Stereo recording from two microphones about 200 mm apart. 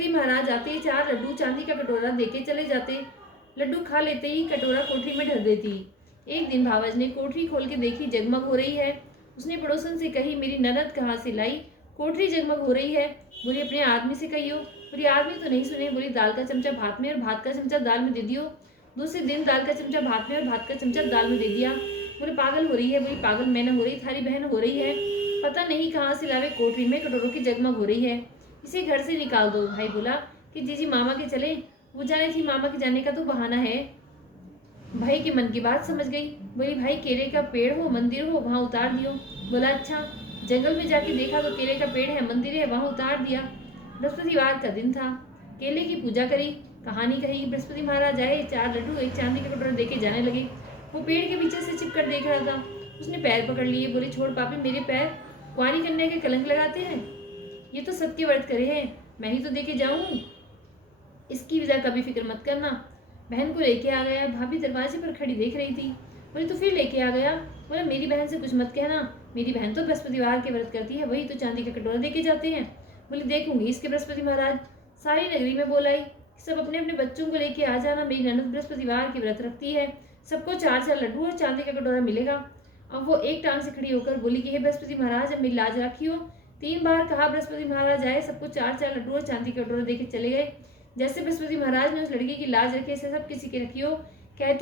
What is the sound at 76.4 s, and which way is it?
A woman's voice, 50° left (ahead or behind).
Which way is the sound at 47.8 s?
50° left (ahead or behind).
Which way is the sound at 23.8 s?
50° left (ahead or behind).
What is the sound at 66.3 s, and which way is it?
A woman's voice, 50° left (ahead or behind).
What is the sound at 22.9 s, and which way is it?
A woman's voice, 50° left (ahead or behind).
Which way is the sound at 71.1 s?
50° left (ahead or behind).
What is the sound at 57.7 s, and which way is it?
A woman's voice, 50° left (ahead or behind).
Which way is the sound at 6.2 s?
50° left (ahead or behind).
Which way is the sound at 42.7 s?
50° left (ahead or behind).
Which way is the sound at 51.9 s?
50° left (ahead or behind).